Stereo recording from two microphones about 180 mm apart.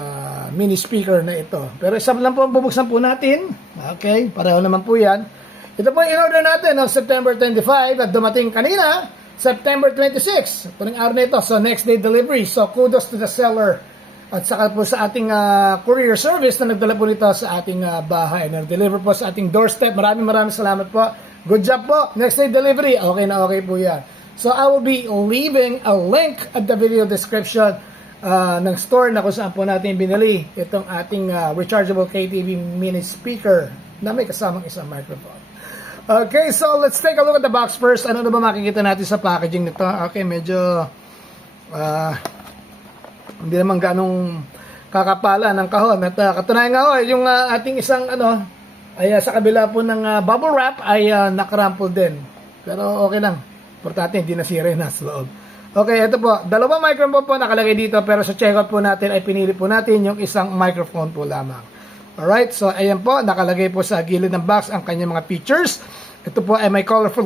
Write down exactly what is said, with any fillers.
uh, mini speaker na ito. Pero isa lang po bubuksan po natin. Okay, pareho naman po yan. Ito po in-order natin ng September twenty-five at dumating kanina September twenty-six. Ito ng araw na ito. So next day delivery. So kudos to the seller at saka po sa ating uh, courier service na nagdala po nito sa ating uh, bahay. Na-deliver po sa ating doorstep. Maraming maraming salamat po. Good job po. Next day delivery. Okay na okay po yan. So I will be leaving a link at the video description uh, ng store na kung saan po natin binili itong ating uh, rechargeable K T V mini speaker na may kasamang isang microphone. Okay, so let's take a look at the box first. Ano na ba makikita natin sa packaging nito? Okay, medyo uh, hindi naman ganong kakapala ng kahon. At uh, katunayan nga ho, yung uh, ating isang ano, ay uh, sa kabila po ng uh, bubble wrap ay uh, nakarample din. Pero okay lang. Importante, hindi nasira yung nasa loob. Okay, ito po. Dalawang microphone po nakalagay dito, pero sa checkout po natin ay pinili po natin yung isang microphone po lamang. Alright, so ayan po, nakalagay po sa gilid ng box ang kanyang mga features. Ito po ay may colorful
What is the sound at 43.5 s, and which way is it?
Speech, centre (ahead or behind).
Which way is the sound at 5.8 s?
15° right (ahead or behind).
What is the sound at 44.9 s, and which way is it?
A man's voice, 5° right (ahead or behind).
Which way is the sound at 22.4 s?
25° right (ahead or behind).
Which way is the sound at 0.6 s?
30° right (ahead or behind).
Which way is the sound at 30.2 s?
20° right (ahead or behind).